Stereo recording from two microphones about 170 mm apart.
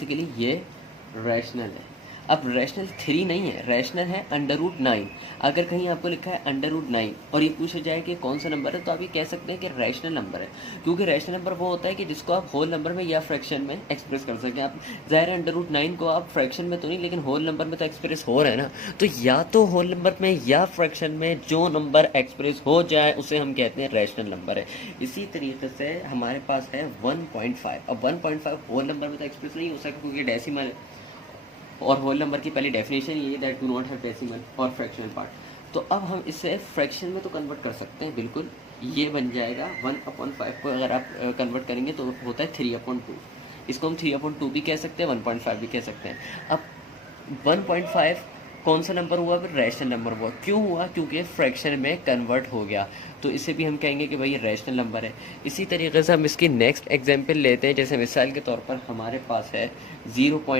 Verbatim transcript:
Basically ये rational है। अब रैशनल थ्री नहीं है, रैशनल है अंडर रूट नाइन। अगर कहीं आपको लिखा है अंडर रूट नाइन और ये पूछा जाए कि कौन सा नंबर है, तो आप ये कह सकते हैं कि रैशनल नंबर है, क्योंकि रैशनल नंबर वो होता है कि जिसको आप होल नंबर में या फ्रैक्शन में एक्सप्रेस कर सकते हैं। आप ज़ाहिर है अंडर रूट नाइन को आप फ्रैक्शन में तो नहीं, लेकिन होल नंबर में तो एक्सप्रेस हो रहा है ना, तो या तो होल नंबर में या फ्रैक्शन में जो नंबर एक्सप्रेस हो जाए उसे हम कहते हैं रैशनल नंबर है। इसी तरीके से हमारे पास है वन पॉइंट फाइव। अब one point five whole number में तो एक्सप्रेस नहीं हो सकता, क्योंकि डेसिमल है और होल नंबर की पहली डेफिनेशन ये है that do not have decimal और फ्रैक्शनल पार्ट। तो अब हम इसे फ्रैक्शन में तो कन्वर्ट कर सकते हैं, बिल्कुल ये बन जाएगा वन अपॉन फाइव को अगर आप कन्वर्ट करेंगे तो होता है थ्री अपॉन टू। इसको हम थ्री अपॉन टू भी कह सकते हैं, वन पॉइंट फाइव भी कह सकते हैं। अब वन पॉइंट फाइव कौन सा नंबर हुआ? फिर रैशनल नंबर हुआ। क्यों हुआ? क्योंकि फ्रैक्शन में कन्वर्ट हो गया, तो इसे भी हम कहेंगे कि भाई ये रैशनल नंबर है। इसी तरीके से हम इसकी नेक्स्ट एग्जांपल लेते हैं। जैसे मिसाल के तौर पर हमारे पास है ज़ीरो पॉइंट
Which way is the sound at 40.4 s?
35° left (ahead or behind).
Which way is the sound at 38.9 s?
35° left (ahead or behind).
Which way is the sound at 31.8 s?
35° left (ahead or behind).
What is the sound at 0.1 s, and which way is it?
Speech, 35° left (ahead or behind).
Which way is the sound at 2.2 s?
40° left (ahead or behind).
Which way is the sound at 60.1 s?
35° left (ahead or behind).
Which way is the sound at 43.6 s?
40° left (ahead or behind).